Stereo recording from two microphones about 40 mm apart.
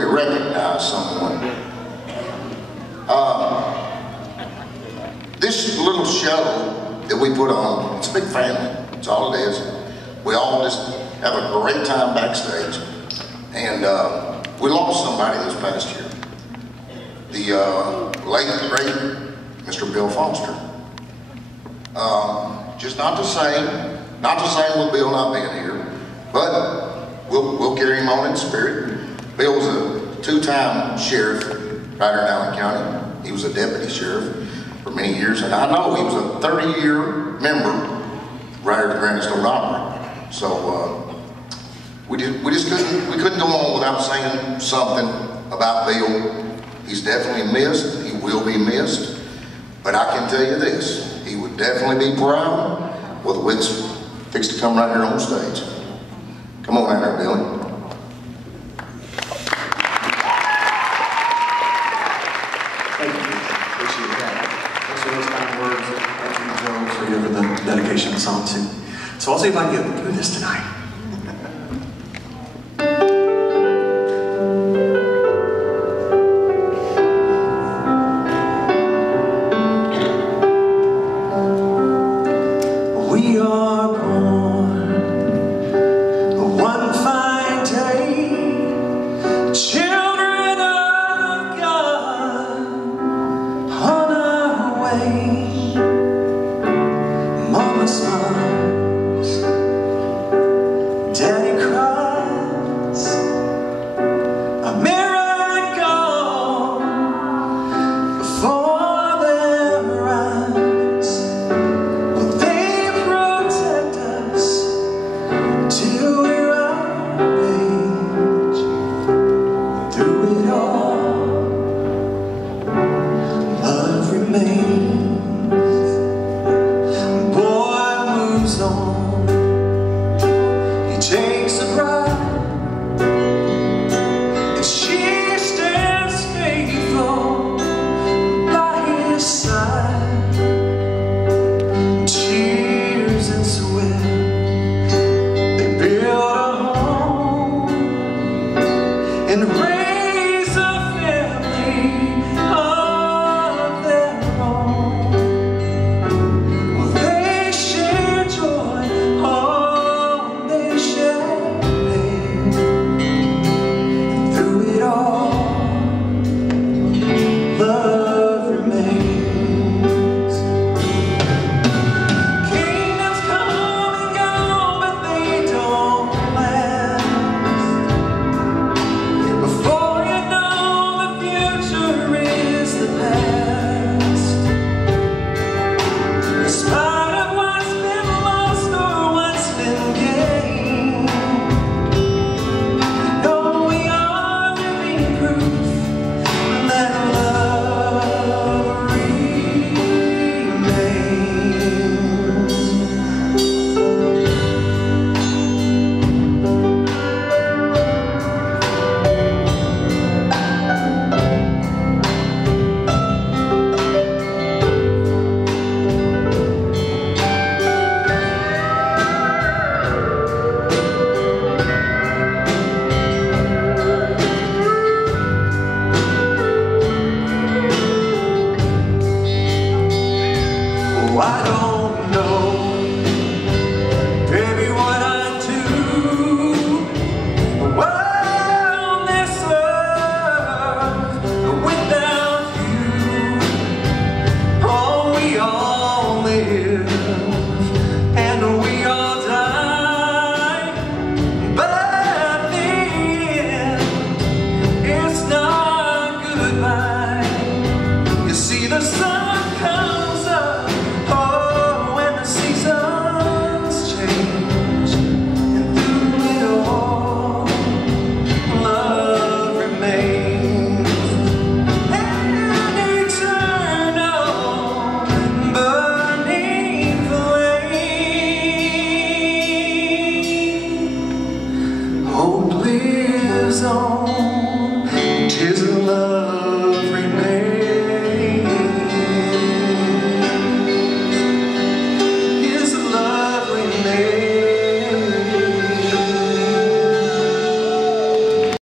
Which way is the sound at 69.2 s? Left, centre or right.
Centre.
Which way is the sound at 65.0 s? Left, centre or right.
Centre.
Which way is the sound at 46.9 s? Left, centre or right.
Centre.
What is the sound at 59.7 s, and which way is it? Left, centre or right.
Applause, left.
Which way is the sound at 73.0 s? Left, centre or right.
Centre.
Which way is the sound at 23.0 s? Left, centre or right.
Centre.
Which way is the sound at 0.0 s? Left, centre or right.
Centre.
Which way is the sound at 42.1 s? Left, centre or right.
Centre.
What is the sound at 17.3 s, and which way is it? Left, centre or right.
A man's voice, centre.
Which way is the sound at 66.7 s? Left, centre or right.
Centre.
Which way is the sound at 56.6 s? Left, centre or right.
Centre.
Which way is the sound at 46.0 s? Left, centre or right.
Centre.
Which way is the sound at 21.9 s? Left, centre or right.
Centre.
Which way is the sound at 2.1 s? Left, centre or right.
Centre.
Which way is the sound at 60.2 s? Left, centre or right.
Centre.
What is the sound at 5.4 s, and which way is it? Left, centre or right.
A man's voice, centre.